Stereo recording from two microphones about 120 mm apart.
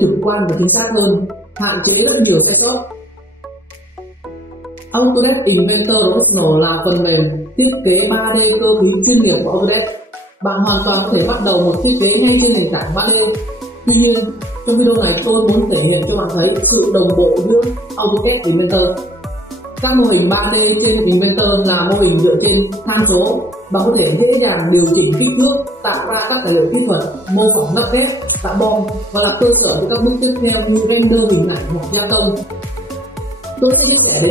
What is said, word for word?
trực quan và chính xác hơn, hạn chế rất nhiều sai sót. Autodesk Inventor Professional là phần mềm thiết kế ba D cơ khí chuyên nghiệp của Autodesk. Bạn hoàn toàn có thể bắt đầu một thiết kế ngay trên nền tảng ba D. Tuy nhiên, trong video này tôi muốn thể hiện cho bạn thấy sự đồng bộ giữa AutoCAD Inventor. Các mô hình ba D trên Inventor là mô hình dựa trên tham số. Bạn có thể dễ dàng điều chỉnh kích thước, tạo ra các tài liệu kỹ thuật, mô phỏng lắp ghép, tạo bom và là cơ sở cho các bước tiếp theo như render hình ảnh hoặc gia công. Tôi sẽ chia sẻ đến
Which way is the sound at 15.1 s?
20° left (ahead or behind).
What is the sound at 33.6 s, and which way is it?
Speech, 20° left (ahead or behind).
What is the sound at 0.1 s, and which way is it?
Speech, 20° left (ahead or behind).